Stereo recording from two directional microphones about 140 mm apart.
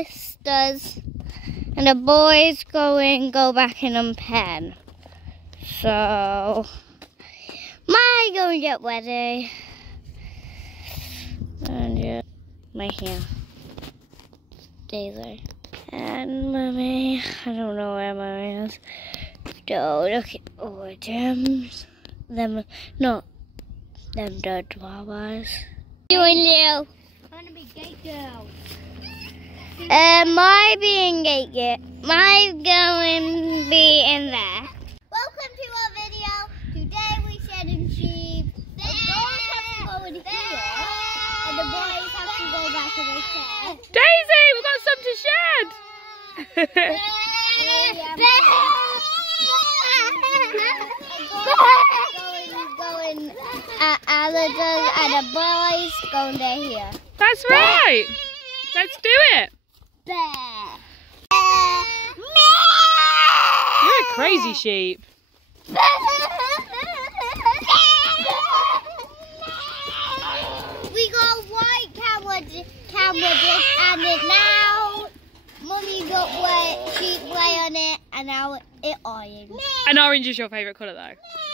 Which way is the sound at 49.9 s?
55° right (ahead or behind).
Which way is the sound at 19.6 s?
5° left (ahead or behind).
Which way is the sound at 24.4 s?
5° right (ahead or behind).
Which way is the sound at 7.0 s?
10° right (ahead or behind).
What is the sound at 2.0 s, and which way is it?
Speech, 10° right (ahead or behind).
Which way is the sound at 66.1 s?
20° right (ahead or behind).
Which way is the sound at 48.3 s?
60° left (ahead or behind).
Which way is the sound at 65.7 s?
Centre (ahead or behind).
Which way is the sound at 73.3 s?
75° right (ahead or behind).